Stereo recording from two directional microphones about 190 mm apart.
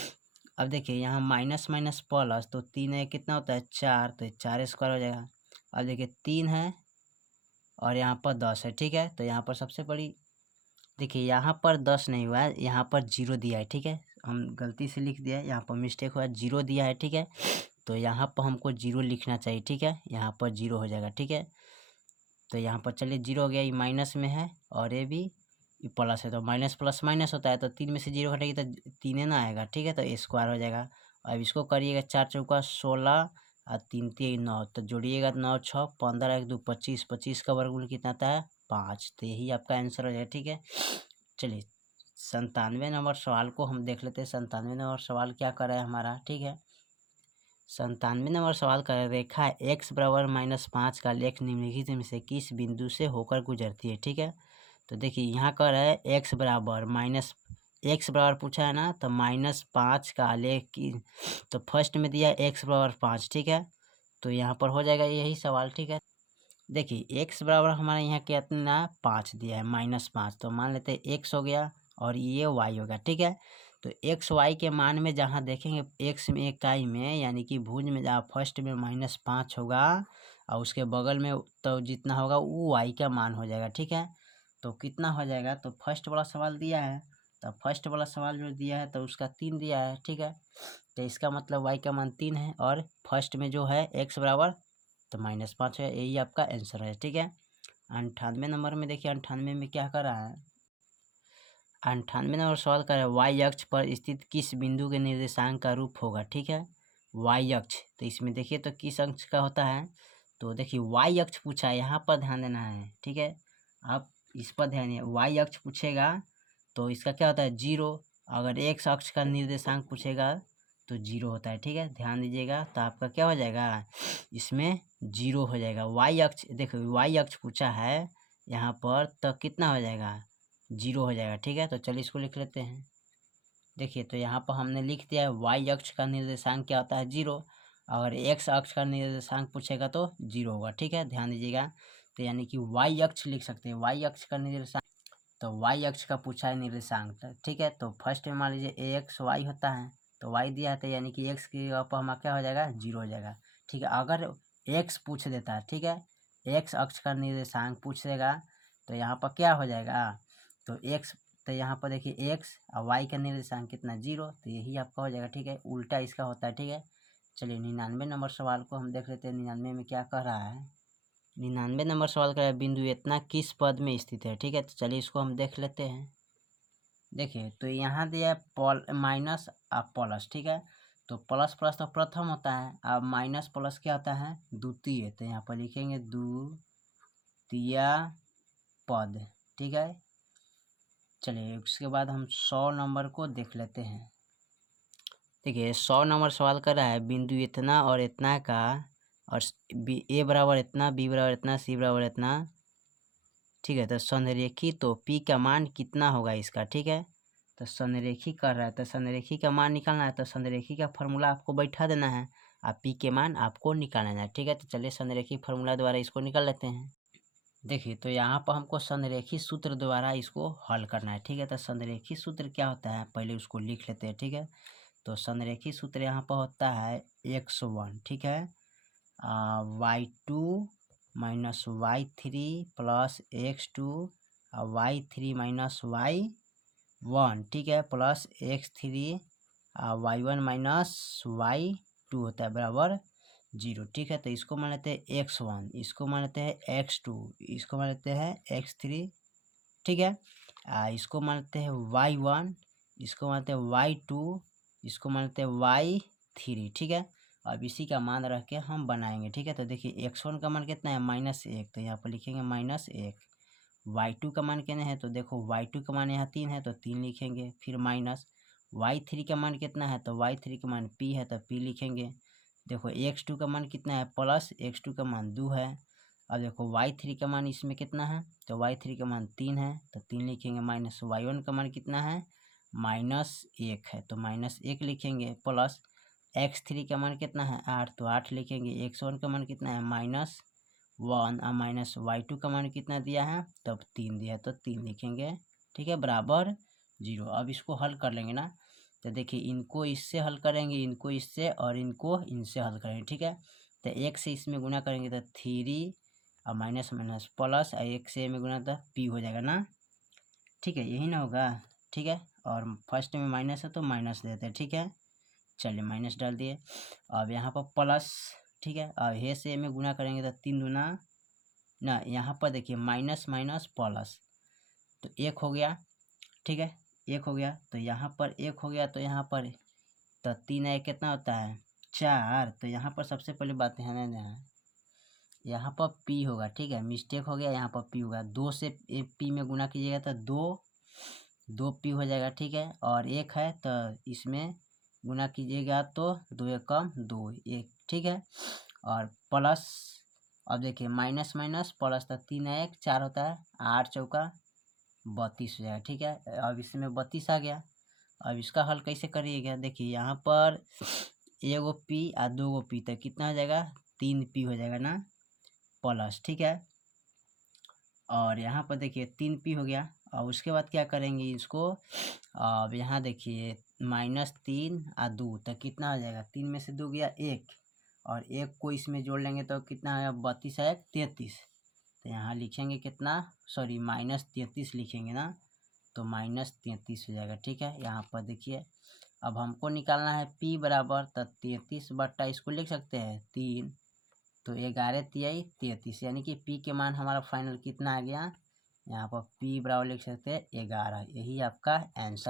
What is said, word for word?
अब देखिए यहाँ माइनस माइनस प्लस, तो तीन है कितना होता है चार, तो चार स्क्वायर हो जाएगा। अब देखिए तीन है और यहाँ पर दस है, ठीक है। तो यहाँ पर सबसे बड़ी देखिए यहाँ पर दस नहीं हुआ है, यहाँ पर जीरो दिया है, ठीक है। हम गलती से लिख दिया है, यहाँ पर मिस्टेक हुआ है, जीरो दिया है, ठीक है। तो यहाँ पर हमको जीरो लिखना चाहिए, ठीक है। यहाँ पर जीरो हो जाएगा, ठीक है। तो यहाँ पर चलिए जीरो हो गया, ये माइनस में है और ये भी प्लस है, तो माइनस प्लस माइनस होता है, तो तीन में से जीरो घटेगी तो तीन ना आएगा, ठीक है। तो स्क्वायर हो जाएगा। अब इसको करिएगा, चार चौका सोलह और तीन तीन नौ, तो जोड़िएगा नौ छः पंद्रह, एक दो पच्चीस, पच्चीस का वर्गमूल कितना आता है पाँच। तो यही आपका आंसर हो जाएगा, ठीक है। चलिए संतानवे नंबर सवाल को हम देख लेते हैं। संतानवे नंबर सवाल क्या कर रहा है हमारा, ठीक है। संतानवे नंबर सवाल का रेखा एक्स बराबर माइनस पाँच का लेख निम्नलिखित में से किस बिंदु से होकर गुजरती है, ठीक है। तो देखिए यहाँ कर है एक्स बराबर माइनस एक्स बराबर पूछा है ना, तो माइनस पाँच का लेख की, तो फर्स्ट में दिया एक्स बराबर पाँच, ठीक है। तो यहाँ पर हो जाएगा यही सवाल, ठीक है। देखिए एक्स बराबर हमारा यहाँ कितना पाँच दिया है, माइनस पाँच, तो मान लेते हैं एक्स हो गया और ये वाई होगा, ठीक है। तो एक्स वाई के मान में जहाँ देखेंगे एक्स में इकाई में यानी कि भुज में जहाँ फर्स्ट में माइनस पाँच होगा और उसके बगल में तो जितना होगा वो वाई का मान हो जाएगा, ठीक है। तो कितना हो जाएगा, तो फर्स्ट वाला सवाल दिया है, तो फर्स्ट वाला सवाल जो दिया है तो उसका तीन दिया है, ठीक है। तो इसका मतलब वाई का मान तीन है और फर्स्ट में जो है एक्स बराबर तो माइनस पाँच है, यही आपका आंसर है, ठीक है। अंठानवे नंबर में देखिए अंठानवे में क्या कर रहा है, अंठानवे नंबर सवाल कर रहा है वाई अक्ष पर स्थित किस बिंदु के निर्देशांक का रूप होगा, ठीक है। वाई अक्ष, तो इसमें देखिए तो किस अक्ष का होता है, तो देखिए वाई अक्ष पूछा है, यहाँ पर ध्यान देना है, ठीक है। आप इस पर ध्यान है, वाई अक्ष पूछेगा तो इसका क्या होता है जीरो, अगर एक्स अक्ष का निर्देशांक पूछेगा तो जीरो होता है, ठीक है। ध्यान दीजिएगा, तो आपका क्या हो जाएगा इसमें जीरो हो जाएगा। वाई अक्ष देखो वाई अक्ष पूछा है यहाँ पर, तो कितना हो जाएगा जीरो हो जाएगा, ठीक है। तो चलिए इसको लिख लेते हैं। देखिए तो यहाँ पर हमने लिख दिया है वाई अक्ष का निर्देशांक क्या होता है जीरो, अगर एक्स अक्ष का निर्देशांक पूछेगा तो जीरो होगा, ठीक है। ध्यान दीजिएगा, तो यानी कि वाई अक्ष लिख सकते हैं, वाई अक्ष का निर्देशांक, तो वाई अक्ष का पूछा है निर्देशांक, ठीक है। तो फर्स्ट में मान लीजिए एक्स वाई होता है, तो वाई दिया है यानी कि एक्स के ऊपर हमारा क्या हो जाएगा जीरो हो जाएगा, ठीक है। अगर एक्स पूछ देता है, ठीक है, एक्स अक्ष का निर्देशांक पूछ देगा तो यहाँ पर क्या हो जाएगा, तो एक्स, तो यहाँ पर देखिए एक्स और वाई का निर्देशांक कितना जीरो, तो यही आपका हो जाएगा, ठीक है। उल्टा इसका होता है, ठीक है। चलिए निन्यानवे नंबर सवाल को हम देख लेते हैं। निन्यानवे में क्या कह रहा है, निन्यानवे नंबर सवाल कर रहा है बिंदु इतना किस पद में स्थित है, ठीक है। तो चलिए इसको हम देख लेते हैं। देखिए तो यहाँ दिया पॉल माइनस और प्लस, ठीक है। तो प्लस प्लस तो प्रथम होता है, अब माइनस प्लस क्या होता है द्वितीय, तो यहाँ पर लिखेंगे द्वितीय पद, ठीक है। चलिए उसके बाद हम सौ नंबर को देख लेते हैं। देखिए सौ नंबर सवाल कर रहा है बिंदु इतना और इतना का, और ए बराबर इतना, बी बराबर इतना, सी बराबर इतना, ठीक है। तो संरेखी तो पी का मान कितना होगा इसका, ठीक है। तो संरेखी कर रहा है तो संरेखी का मान निकालना है, तो संरेखी का फॉर्मूला आपको बैठा देना है और पी के मान आपको निकालना है, ठीक है। तो चलिए संरेखी फार्मूला द्वारा इसको निकाल लेते हैं। देखिए तो यहाँ पर हमको संरेखी सूत्र द्वारा इसको हल करना है, ठीक है। तो संरेखी सूत्र क्या होता है पहले उसको लिख लेते हैं, ठीक है। तो संरेखी सूत्र यहाँ पर होता है एक्स वन, ठीक है, Y to minus Y three plus x to Y three minus Y one, ठीक है, plus x three Y one minus Y to होता है बराबर जीरो, ठीक है। तो इसको मान लेते हैं एक्स वन, इसको मान लेते हैं एक्स टू, इसको मान लेते हैं एक्स थ्री, ठीक है। आ, इसको मान लेते हैं वाई वन, इसको मान लेते हैं वाई टू, इसको मान लेते हैं वाई थ्री, ठीक है। अब इसी का मान रख के हम बनाएंगे, ठीक है। तो देखिए एक्स वन का मान कितना है माइनस एक, तो यहाँ पर लिखेंगे माइनस एक। वाई टू का मान कितना है, तो देखो वाई टू का मान यहाँ तीन है तो तीन लिखेंगे, फिर माइनस वाई थ्री का मान कितना है, तो वाई थ्री का मान पी है तो पी लिखेंगे। देखो एक्स टू का मान कितना है प्लस एक्स टू का मान दो है। अब देखो वाई थ्री का मान इसमें कितना है, तो वाई थ्री का मान तीन है तो तीन लिखेंगे, माइनस वाई वन का मान कितना है माइनस एक है तो माइनस एक लिखेंगे, प्लस एक्स थ्री का मान कितना है आठ तो आठ लिखेंगे। एक्स वन का मान कितना है माइनस वन और माइनस वाई टू का मान कितना दिया है तब तो तीन दिया है तो तीन लिखेंगे, ठीक है, बराबर जीरो। अब इसको हल कर लेंगे ना, तो देखिए इनको इससे हल करेंगे, इनको इससे और इनको इनसे हल करेंगे, ठीक है। तो एक से इसमें गुना करेंगे तो थ्री और माइनस माइनस प्लस और एक से में गुना तो पी हो जाएगा ना, ठीक है, यही ना होगा, ठीक है। और फर्स्ट में माइनस है तो माइनस देते हैं, ठीक है। चलिए माइनस डाल दिए, अब यहाँ पर प्लस, ठीक है। अब हे से में गुना करेंगे तो तीन दूना ना, यहाँ पर देखिए माइनस माइनस प्लस तो एक हो गया, ठीक है, एक हो गया। तो यहाँ पर एक हो गया तो यहाँ पर तो तीन एक कितना होता है चार। तो यहाँ पर सबसे पहले बात ध्यान देना है, यहाँ पर पी होगा, ठीक है, मिस्टेक हो गया, यहाँ पर पी होगा। दो से पी में गुना कीजिएगा तो दो दो पी हो जाएगा, ठीक है। और एक है तो इसमें गुना कीजिएगा तो दो एक कम दो एक, ठीक है। और प्लस अब देखिए माइनस माइनस प्लस तो तीन एक चार होता है, आठ चौका बत्तीस हो जाएगा, ठीक है। अब इसमें बत्तीस आ गया। अब इसका हल कैसे करिएगा, देखिए यहाँ पर एगो पी और दो गो पी तो कितना हो जाएगा तीन पी हो जाएगा ना प्लस, ठीक है। और यहाँ पर देखिए तीन पी हो गया। और उसके बाद क्या करेंगे इसको, अब यहाँ देखिए माइनस तीन और दो तो कितना हो जाएगा, तीन में से दो गया एक और एक को इसमें जोड़ लेंगे तो कितना आएगा बत्तीस है तैंतीस। तो यहाँ लिखेंगे कितना, सॉरी माइनस तैंतीस लिखेंगे ना, तो माइनस तैंतीस हो जाएगा, ठीक है। यहाँ पर देखिए अब हमको निकालना है पी बराबर, तो तैंतीस बट्टा इसको लिख सकते हैं तीन, तो ग्यारह तिहाई तैंतीस, यानी कि पी के मान हमारा फाइनल कितना आ गया, यहाँ पर पी बराबर लिख सकते हैं ग्यारह। यही आपका आंसर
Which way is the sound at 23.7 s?
40° right (ahead or behind).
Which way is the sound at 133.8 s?
35° right (ahead or behind).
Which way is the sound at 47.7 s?
35° right (ahead or behind).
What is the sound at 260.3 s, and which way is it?
Speech, 35° right (ahead or behind).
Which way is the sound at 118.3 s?
40° right (ahead or behind).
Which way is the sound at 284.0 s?
30° right (ahead or behind).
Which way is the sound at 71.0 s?
30° right (ahead or behind).